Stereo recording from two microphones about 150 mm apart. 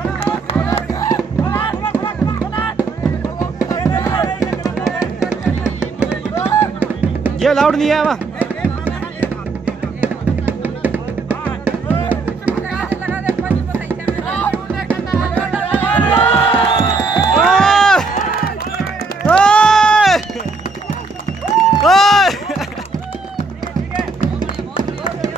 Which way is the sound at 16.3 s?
30° left (ahead or behind).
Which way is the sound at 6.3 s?
15° left (ahead or behind).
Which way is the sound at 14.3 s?
10° left (ahead or behind).